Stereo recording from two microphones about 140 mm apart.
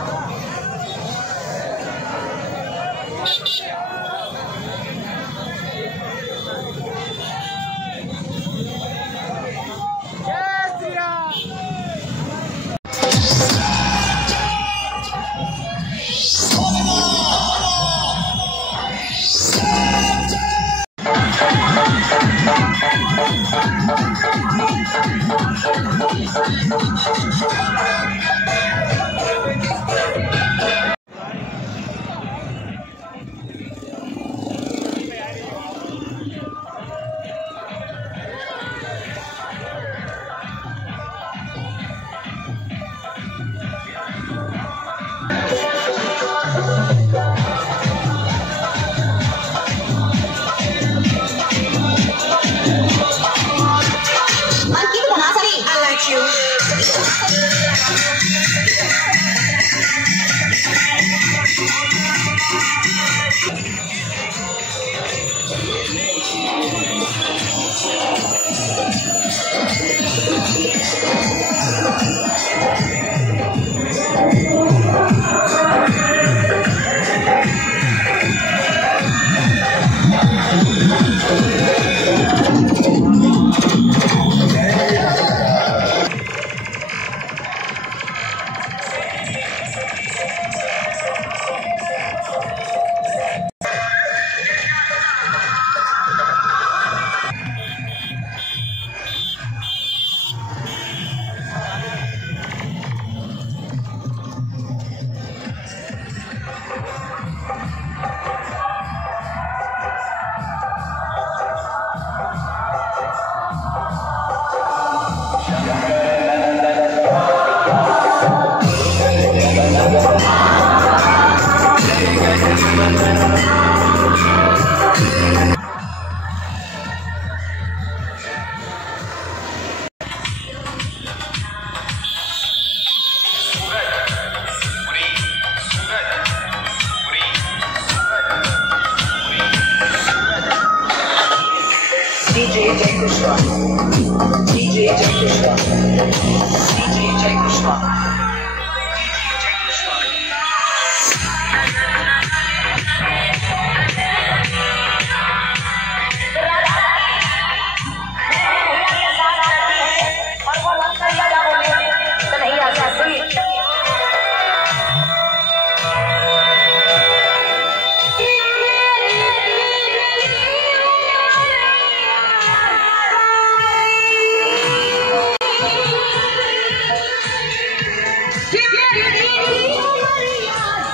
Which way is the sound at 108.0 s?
Centre (ahead or behind).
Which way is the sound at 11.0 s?
30° right (ahead or behind).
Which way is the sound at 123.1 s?
35° right (ahead or behind).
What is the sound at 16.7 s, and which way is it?
Music, centre (ahead or behind).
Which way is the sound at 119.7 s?
40° right (ahead or behind).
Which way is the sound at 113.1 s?
15° left (ahead or behind).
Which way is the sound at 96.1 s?
Centre (ahead or behind).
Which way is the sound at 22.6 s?
5° left (ahead or behind).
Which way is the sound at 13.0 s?
Centre (ahead or behind).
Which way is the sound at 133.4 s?
5° left (ahead or behind).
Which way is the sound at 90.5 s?
Centre (ahead or behind).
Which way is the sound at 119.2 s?
60° right (ahead or behind).